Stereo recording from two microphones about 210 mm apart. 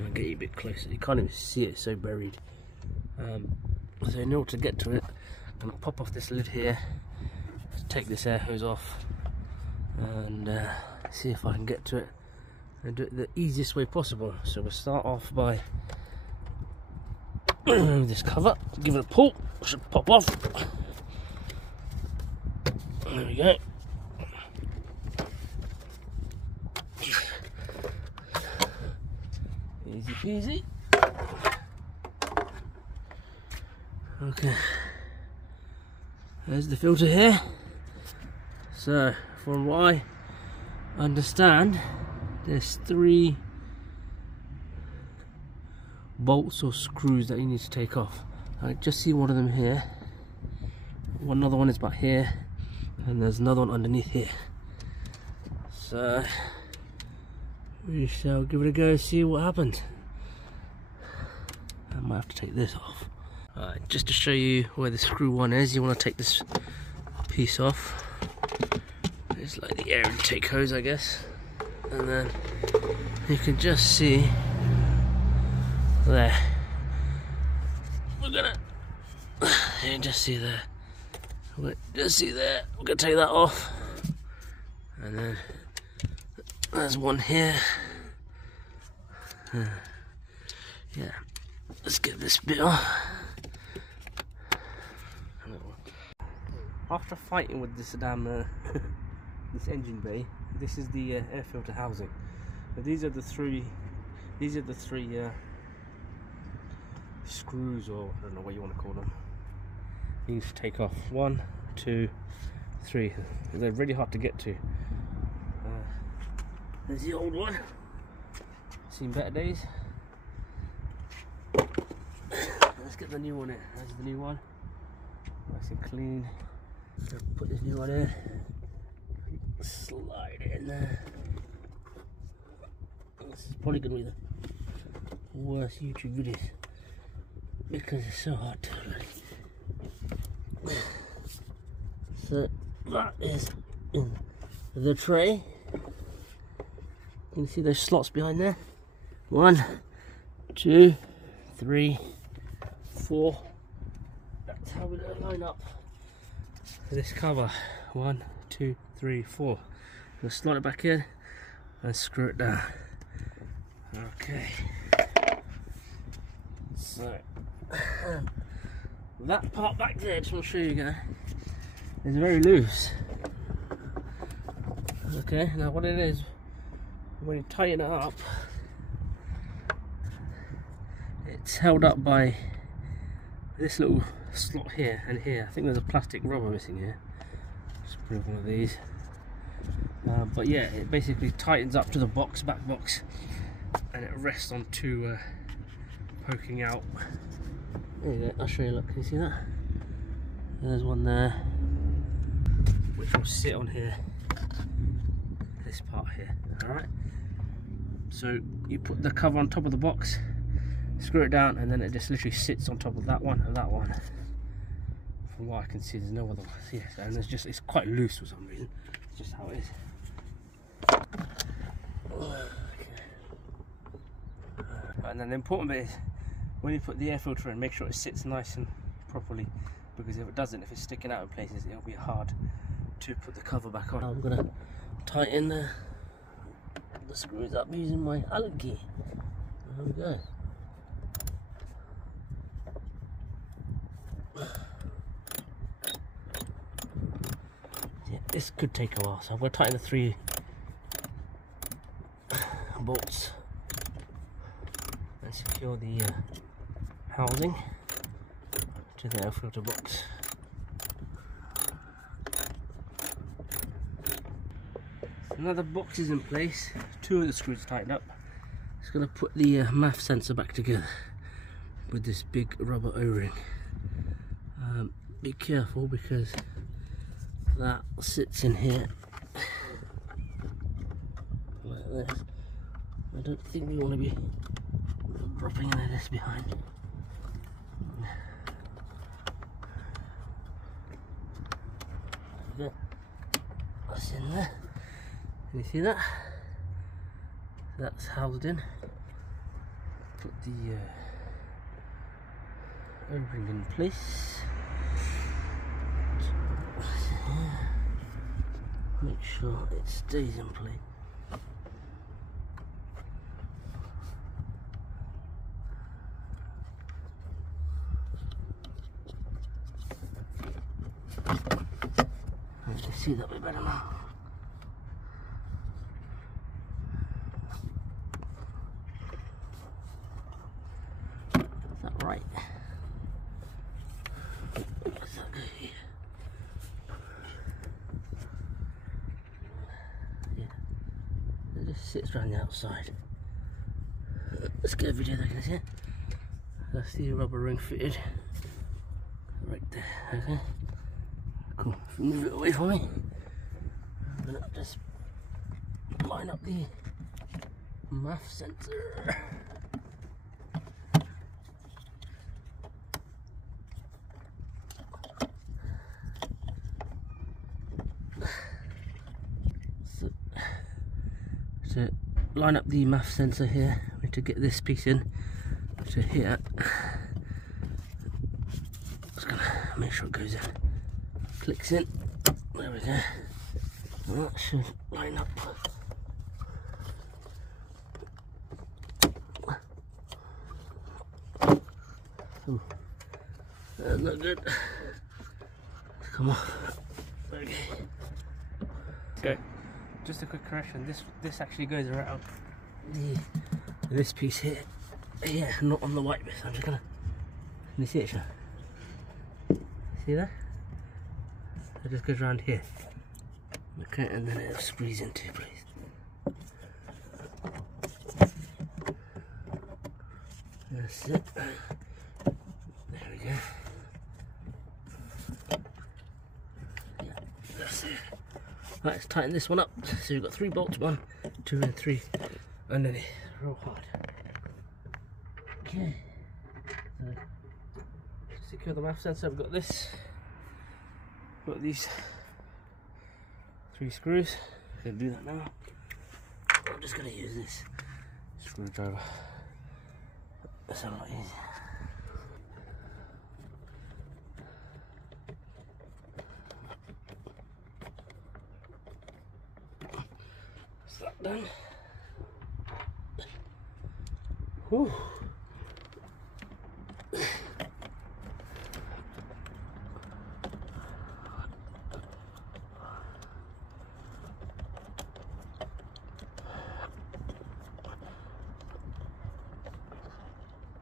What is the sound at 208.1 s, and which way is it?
Speech, 45° right (ahead or behind).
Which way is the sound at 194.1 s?
50° right (ahead or behind).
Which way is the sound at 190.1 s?
35° right (ahead or behind).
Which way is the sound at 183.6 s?
50° right (ahead or behind).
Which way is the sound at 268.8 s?
55° right (ahead or behind).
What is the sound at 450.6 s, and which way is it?
Speech, 20° right (ahead or behind).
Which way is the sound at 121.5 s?
25° right (ahead or behind).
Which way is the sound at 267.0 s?
20° right (ahead or behind).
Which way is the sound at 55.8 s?
30° right (ahead or behind).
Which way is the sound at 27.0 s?
45° right (ahead or behind).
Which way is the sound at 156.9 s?
50° right (ahead or behind).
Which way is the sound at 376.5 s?
60° right (ahead or behind).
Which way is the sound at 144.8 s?
30° right (ahead or behind).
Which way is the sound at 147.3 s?
30° right (ahead or behind).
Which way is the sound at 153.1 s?
15° right (ahead or behind).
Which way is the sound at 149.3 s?
55° right (ahead or behind).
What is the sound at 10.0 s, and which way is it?
Speech, 30° right (ahead or behind).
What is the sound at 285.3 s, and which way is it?
Speech, 50° right (ahead or behind).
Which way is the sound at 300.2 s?
40° right (ahead or behind).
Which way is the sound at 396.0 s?
55° right (ahead or behind).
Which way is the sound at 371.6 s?
55° right (ahead or behind).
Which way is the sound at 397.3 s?
40° right (ahead or behind).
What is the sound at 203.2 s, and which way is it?
Speech, 25° right (ahead or behind).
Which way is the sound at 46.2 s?
25° right (ahead or behind).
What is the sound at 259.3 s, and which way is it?
Pulleys, 30° right (ahead or behind).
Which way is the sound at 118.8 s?
25° right (ahead or behind).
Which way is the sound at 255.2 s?
35° right (ahead or behind).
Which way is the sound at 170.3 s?
60° right (ahead or behind).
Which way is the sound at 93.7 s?
15° right (ahead or behind).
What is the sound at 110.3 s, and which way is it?
Speech, 35° right (ahead or behind).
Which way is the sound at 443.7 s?
35° right (ahead or behind).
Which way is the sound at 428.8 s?
50° right (ahead or behind).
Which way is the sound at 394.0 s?
50° right (ahead or behind).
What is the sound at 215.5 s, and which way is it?
Speech, 40° right (ahead or behind).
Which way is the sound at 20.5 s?
25° right (ahead or behind).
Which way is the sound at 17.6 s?
25° right (ahead or behind).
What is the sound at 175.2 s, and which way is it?
Speech, 25° right (ahead or behind).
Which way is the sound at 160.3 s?
55° right (ahead or behind).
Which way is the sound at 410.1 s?
50° right (ahead or behind).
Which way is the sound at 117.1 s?
20° right (ahead or behind).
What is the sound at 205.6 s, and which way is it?
Vehicle, 55° right (ahead or behind).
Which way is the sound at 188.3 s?
45° right (ahead or behind).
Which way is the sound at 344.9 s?
60° right (ahead or behind).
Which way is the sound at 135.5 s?
40° right (ahead or behind).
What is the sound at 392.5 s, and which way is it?
Speech, 40° right (ahead or behind).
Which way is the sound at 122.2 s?
5° right (ahead or behind).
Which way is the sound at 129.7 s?
40° right (ahead or behind).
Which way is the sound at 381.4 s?
45° right (ahead or behind).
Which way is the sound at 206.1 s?
55° right (ahead or behind).